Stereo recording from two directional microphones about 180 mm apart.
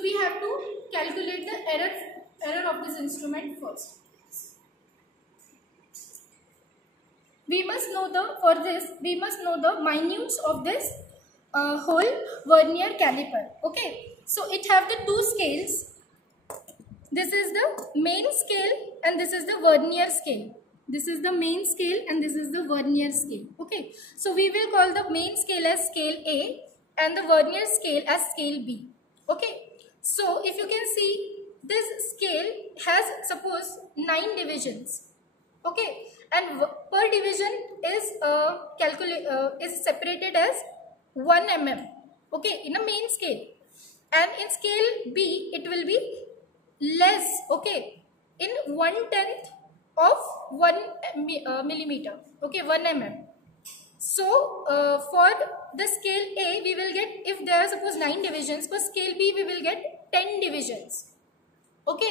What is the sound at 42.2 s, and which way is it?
A woman's voice, 65° left (ahead or behind).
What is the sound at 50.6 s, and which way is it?
A woman's voice, 65° left (ahead or behind).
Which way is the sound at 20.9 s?
45° left (ahead or behind).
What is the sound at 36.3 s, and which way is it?
A woman's voice, 65° left (ahead or behind).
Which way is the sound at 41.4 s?
65° left (ahead or behind).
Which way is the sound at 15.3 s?
40° left (ahead or behind).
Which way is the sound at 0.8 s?
30° left (ahead or behind).